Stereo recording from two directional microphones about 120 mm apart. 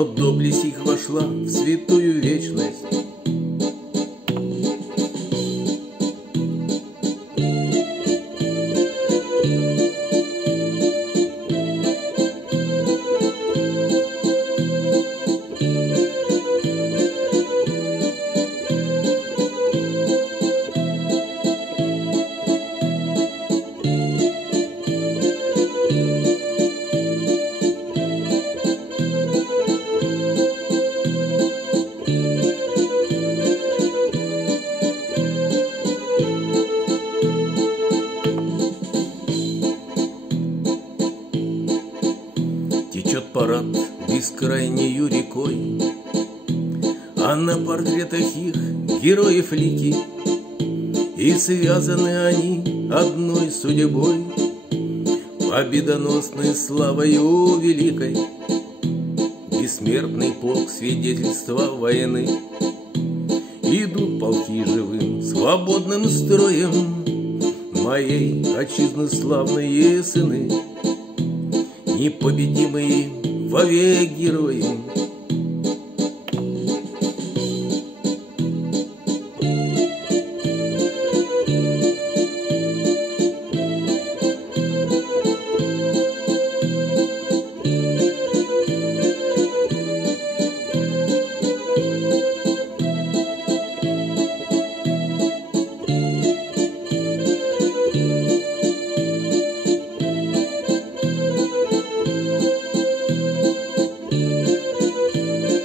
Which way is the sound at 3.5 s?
45° right (ahead or behind).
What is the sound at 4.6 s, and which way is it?
Music, 45° right (ahead or behind).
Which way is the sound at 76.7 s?
45° right (ahead or behind).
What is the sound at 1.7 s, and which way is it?
Music, 15° left (ahead or behind).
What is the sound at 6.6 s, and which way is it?
Keyboard, 45° right (ahead or behind).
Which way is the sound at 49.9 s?
45° right (ahead or behind).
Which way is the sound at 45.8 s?
45° right (ahead or behind).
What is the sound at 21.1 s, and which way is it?
Music, 45° right (ahead or behind).